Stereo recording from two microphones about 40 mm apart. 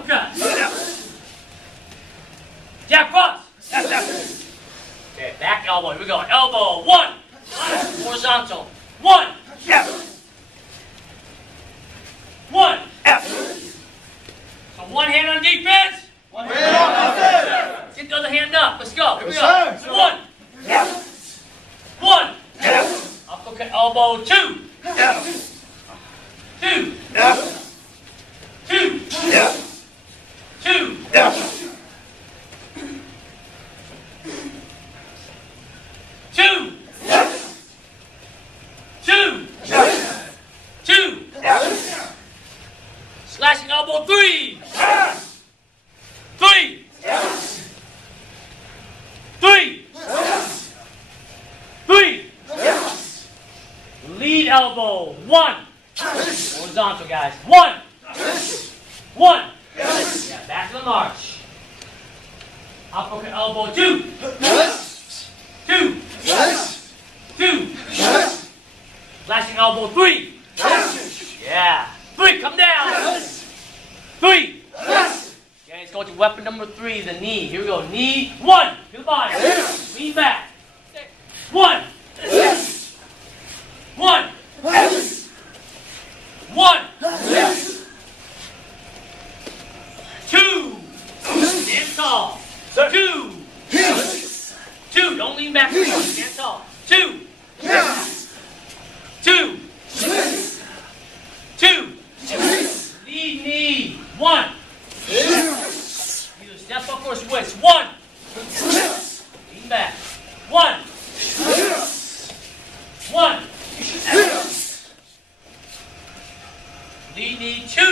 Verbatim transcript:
Jab cross. Okay, back elbow. Here we go. Elbow. One. Horizontal. One. One. So one hand on defense. One hand on offense. Get the other hand up. Let's go. Here we go. One. One. Uppercut elbow. Two. Two. Two. Two. Two. Two. Two. Slashing elbow. Three. Three. Three. Three. Lead elbow. One. Horizontal, guys. One. One. Yeah, back to the march. Uppercut elbow. Two. Two. Two. Flashing elbow. Three. Yeah. Three. Come down. Three. Okay, let's go to weapon number three, the knee. Here we go. Knee. One. To the body. Lean back. One. One. One. Two. Stand tall. Two. Two. Don't lean back. Stand tall. Two. Two. Two. Lead knee. One. Either step up or switch. One. Lean back. One. One. Lead knee. Two.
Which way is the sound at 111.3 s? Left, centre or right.
Left.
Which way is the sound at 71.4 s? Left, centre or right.
Right.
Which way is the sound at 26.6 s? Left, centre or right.
Centre.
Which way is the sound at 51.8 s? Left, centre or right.
Left.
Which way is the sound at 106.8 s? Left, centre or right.
Centre.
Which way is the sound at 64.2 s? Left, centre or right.
Right.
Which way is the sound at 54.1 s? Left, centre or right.
Left.